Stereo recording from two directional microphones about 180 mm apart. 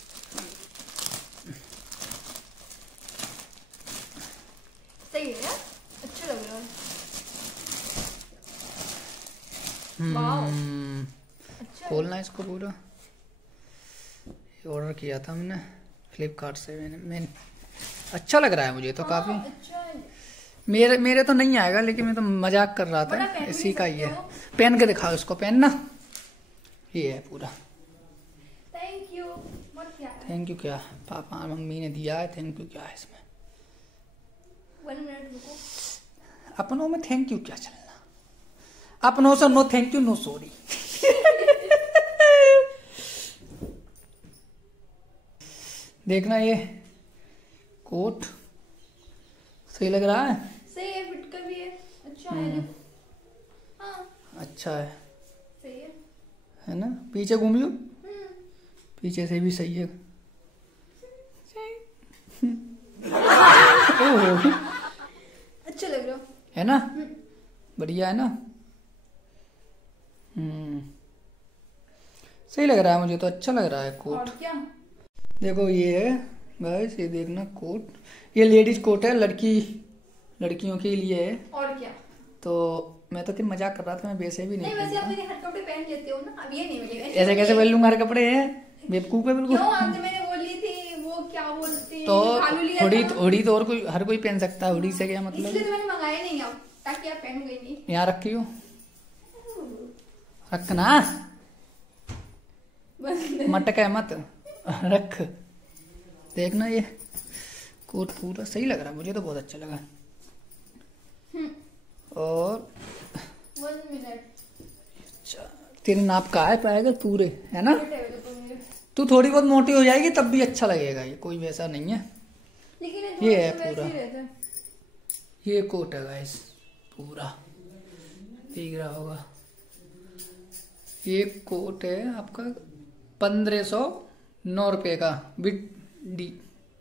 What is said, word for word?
सही है, अच्छे लग रहा है। वाओ, अच्छा खोलना इसको पूरा। ऑर्डर किया था हमने फ्लिपकार्ट से, मैंने मैंने अच्छा लग रहा है मुझे तो। हाँ, काफी अच्छा है। मेरे मेरे तो नहीं आएगा, लेकिन मैं तो मजाक कर रहा था, इसी का ही है। पहन के दिखाओ इसको, पहनना। ये है पूरा। Thank you. थैंक यू क्या पापा मम्मी ने दिया है, थैंक यू क्या है इसमें? वन मिनट रुको। अपनों में थैंक यू क्या चलना, अपनों से no thank you know sorry. देखना ये कोट सही लग रहा है। सही है, फिट का भी है, अच्छा है ना? हाँ अच्छा है, सही है, है ना? पीछे घूम लूं, पीछे से भी सही है। अच्छा लग रहा है ना? बढ़िया है ना? हम्म सही लग रहा है मुझे तो, अच्छा लग रहा है कोट। और क्या? देखो ये है गाइस, ये देखना कोट, ये लेडीज कोट है, लड़की लड़कियों के लिए है। और क्या? तो मैं तो फिर मजाक कर रहा था, मैं वैसे भी नहीं, नहीं वैसे आप मेरे हर कपड़े पहन लेते हो ना, अब ये नहीं मिलेगा। ऐसे कैसे पहन लूंगा हर कपड़े? है बेवकूफ है बिल्कुल। क्यों? आज मैंने बोली थी वो क्या बोलते तो हुडी हुडी तो और कोई हर कोई पहन सकता है, हुडी से क्या मतलब? इसलिए तो मैंने मंगाया नहीं है, ताकि आप पहनोगे नहीं। यहाँ रखी हो, रखना मटका मत रख। देखना ये कोट पूरा सही लग रहा है मुझे तो, बहुत अच्छा लगा। और वन मिनट, अच्छा तेरे नाप का है, पाएगा पूरे, है ना? तू थोड़ी बहुत मोटी हो जाएगी तब भी अच्छा लगेगा, ये कोई वैसा नहीं है। लेकिन ये है पूरा, ये कोट है गाइस पूरा, दिख रहा होगा। ये कोट है आपका पंद्रह सौ नौ रुपये का, विद डी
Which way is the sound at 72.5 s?
Centre (ahead or behind).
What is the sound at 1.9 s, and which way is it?
Crumpling, 5° left (ahead or behind).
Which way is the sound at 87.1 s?
Centre (ahead or behind).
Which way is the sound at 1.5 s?
Centre (ahead or behind).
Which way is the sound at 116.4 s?
20° right (ahead or behind).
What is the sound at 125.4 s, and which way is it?
Speech, 10° right (ahead or behind).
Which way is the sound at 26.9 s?
Centre (ahead or behind).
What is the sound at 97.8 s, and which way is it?
Speech, 5° left (ahead or behind).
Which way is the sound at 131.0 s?
Centre (ahead or behind).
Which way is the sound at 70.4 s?
Centre (ahead or behind).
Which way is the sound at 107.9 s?
Centre (ahead or behind).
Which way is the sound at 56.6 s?
Centre (ahead or behind).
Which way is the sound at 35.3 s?
Centre (ahead or behind).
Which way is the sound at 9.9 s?
5° left (ahead or behind).